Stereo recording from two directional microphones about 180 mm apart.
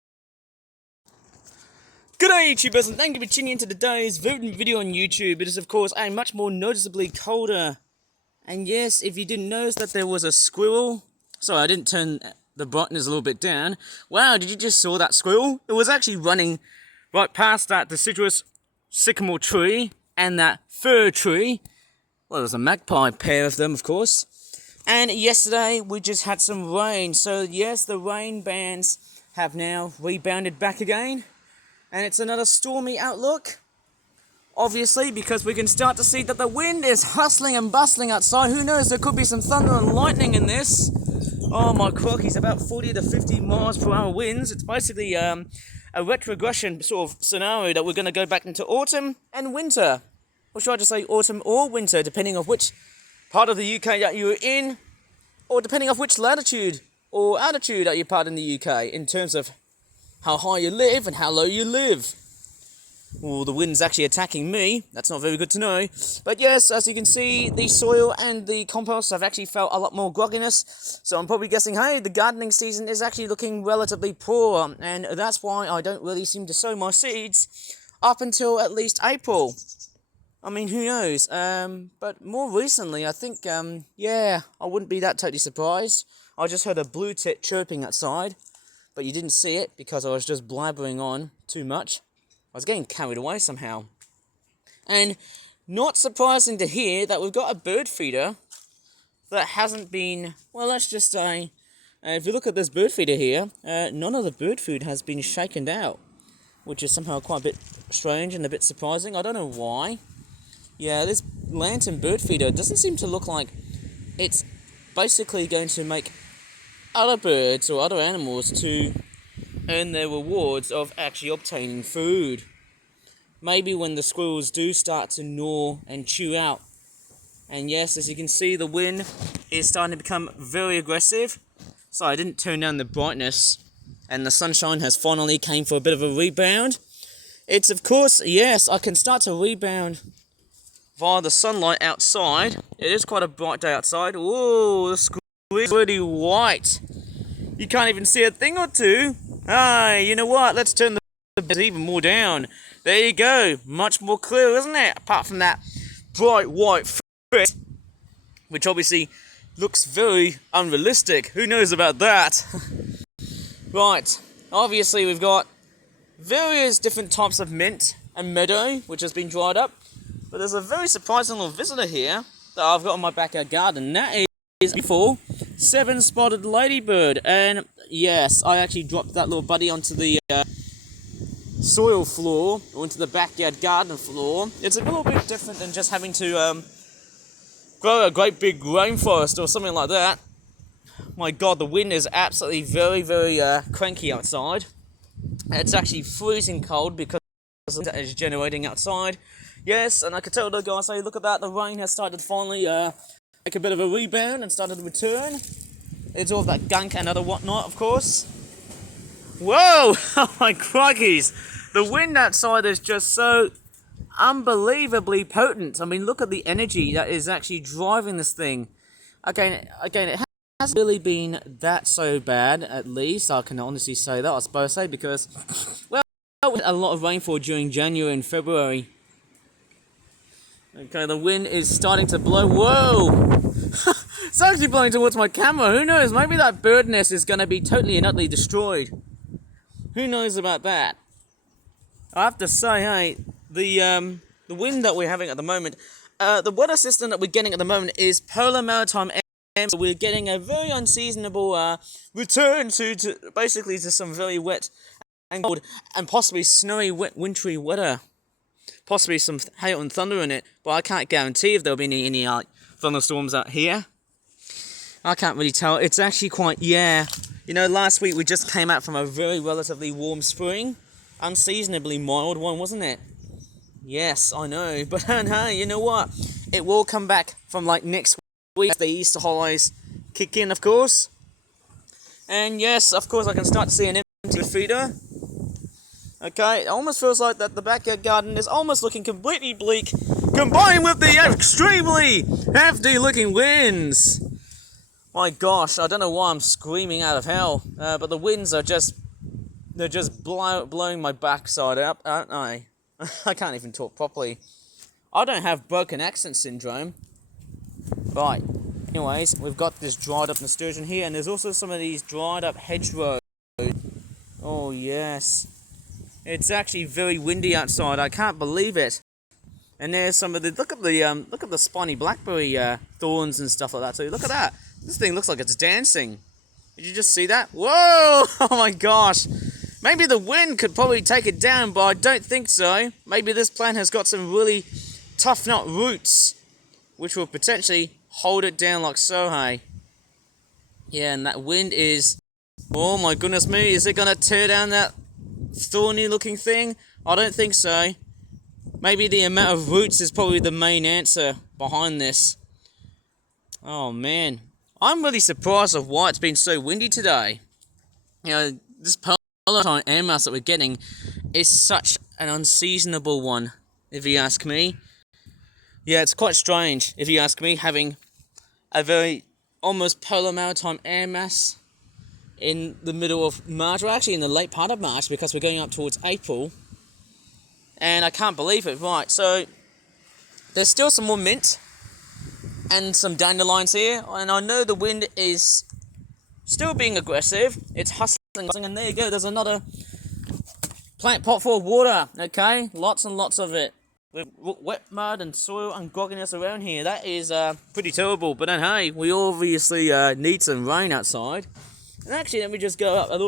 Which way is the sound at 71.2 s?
20° right (ahead or behind).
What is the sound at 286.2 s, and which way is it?
Speech, 15° right (ahead or behind).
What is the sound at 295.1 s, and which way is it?
Speech, 15° right (ahead or behind).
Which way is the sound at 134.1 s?
15° right (ahead or behind).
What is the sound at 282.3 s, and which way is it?
Speech, 10° right (ahead or behind).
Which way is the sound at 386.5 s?
30° right (ahead or behind).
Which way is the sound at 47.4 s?
5° right (ahead or behind).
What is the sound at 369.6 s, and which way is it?
Speech, 30° right (ahead or behind).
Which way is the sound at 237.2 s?
25° right (ahead or behind).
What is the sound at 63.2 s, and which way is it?
Speech, 20° right (ahead or behind).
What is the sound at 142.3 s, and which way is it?
Speech, 5° right (ahead or behind).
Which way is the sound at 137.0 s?
35° right (ahead or behind).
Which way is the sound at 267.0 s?
25° left (ahead or behind).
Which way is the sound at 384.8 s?
10° right (ahead or behind).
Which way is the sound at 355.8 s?
Centre (ahead or behind).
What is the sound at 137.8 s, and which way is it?
Speech, 45° right (ahead or behind).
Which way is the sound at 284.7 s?
15° right (ahead or behind).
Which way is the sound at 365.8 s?
15° right (ahead or behind).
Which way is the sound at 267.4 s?
5° right (ahead or behind).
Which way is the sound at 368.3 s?
15° right (ahead or behind).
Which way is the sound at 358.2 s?
15° right (ahead or behind).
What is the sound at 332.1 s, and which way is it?
Speech, 20° right (ahead or behind).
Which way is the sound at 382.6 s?
30° right (ahead or behind).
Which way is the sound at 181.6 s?
20° right (ahead or behind).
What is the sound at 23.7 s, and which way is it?
Speech, 20° left (ahead or behind).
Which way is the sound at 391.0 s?
25° right (ahead or behind).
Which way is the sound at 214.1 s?
10° right (ahead or behind).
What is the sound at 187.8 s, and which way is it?
Speech, centre (ahead or behind).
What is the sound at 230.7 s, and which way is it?
Speech, 15° right (ahead or behind).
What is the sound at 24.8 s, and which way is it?
Speech, 15° right (ahead or behind).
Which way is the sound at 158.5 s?
15° right (ahead or behind).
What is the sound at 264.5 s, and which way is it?
Speech, 15° left (ahead or behind).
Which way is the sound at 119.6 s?
40° right (ahead or behind).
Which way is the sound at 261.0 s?
Centre (ahead or behind).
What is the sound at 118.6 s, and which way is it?
Speech, 30° right (ahead or behind).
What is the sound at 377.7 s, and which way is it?
Speech, 15° right (ahead or behind).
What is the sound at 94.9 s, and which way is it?
Speech, 35° right (ahead or behind).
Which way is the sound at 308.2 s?
15° right (ahead or behind).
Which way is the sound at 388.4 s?
20° right (ahead or behind).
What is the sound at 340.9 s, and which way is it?
Speech, 20° right (ahead or behind).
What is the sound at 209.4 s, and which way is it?
Speech, 5° right (ahead or behind).